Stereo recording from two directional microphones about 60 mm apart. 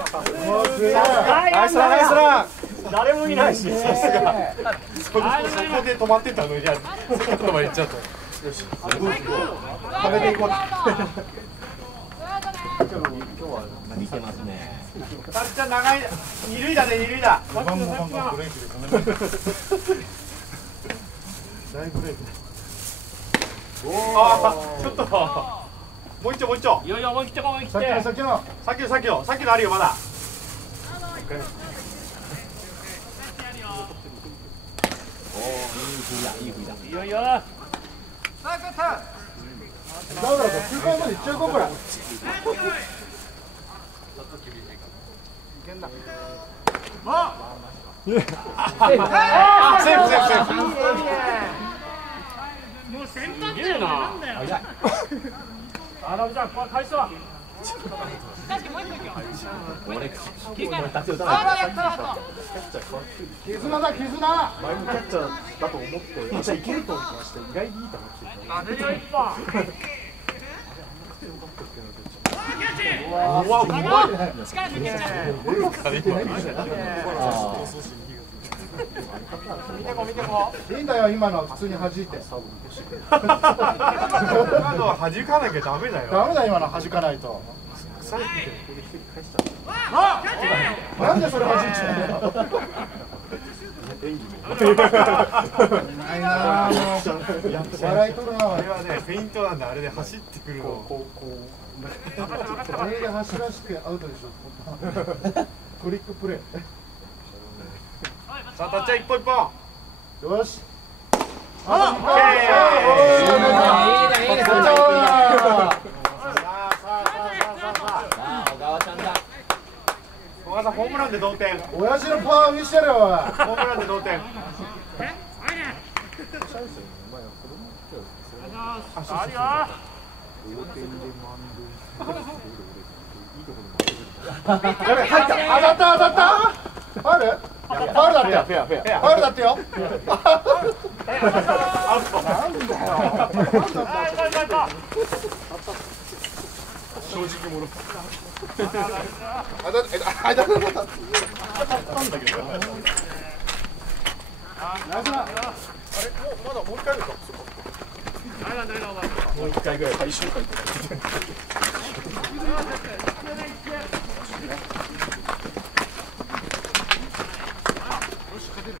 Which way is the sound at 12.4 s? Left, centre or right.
Right.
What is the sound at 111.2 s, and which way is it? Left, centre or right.
Fireworks, centre.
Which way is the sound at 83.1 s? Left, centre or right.
Right.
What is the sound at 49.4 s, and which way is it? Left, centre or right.
Speech, right.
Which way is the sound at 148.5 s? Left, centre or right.
Right.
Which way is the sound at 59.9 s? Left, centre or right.
Right.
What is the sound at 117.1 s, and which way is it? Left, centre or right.
Clapping, centre.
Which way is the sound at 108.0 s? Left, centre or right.
Right.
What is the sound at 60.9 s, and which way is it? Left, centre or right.
Speech, right.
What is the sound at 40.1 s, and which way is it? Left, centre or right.
Speech, right.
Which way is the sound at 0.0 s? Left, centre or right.
Right.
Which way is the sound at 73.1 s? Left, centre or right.
Right.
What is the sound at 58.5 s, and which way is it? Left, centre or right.
A man's voice, centre.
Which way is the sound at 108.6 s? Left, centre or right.
Right.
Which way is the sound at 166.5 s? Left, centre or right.
Centre.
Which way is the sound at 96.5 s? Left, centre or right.
Right.